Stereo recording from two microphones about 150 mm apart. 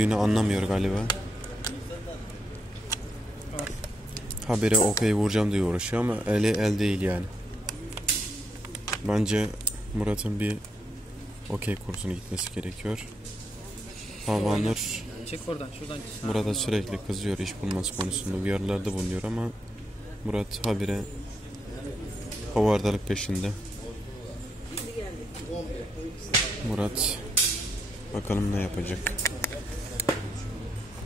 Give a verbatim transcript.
Oyunu anlamıyor galiba. Habire okey vuracağım diye uğraşıyor ama eli el değil yani. Bence Murat'ın bir okey kursuna gitmesi gerekiyor. Havanur Murat'a sürekli kızıyor iş bulması konusunda uyarılarda bulunuyor ama Murat habire havardalık peşinde. Murat bakalım ne yapacak.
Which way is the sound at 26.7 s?
5° right (ahead or behind).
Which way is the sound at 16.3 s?
Centre (ahead or behind).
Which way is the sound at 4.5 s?
5° right (ahead or behind).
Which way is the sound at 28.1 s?
15° left (ahead or behind).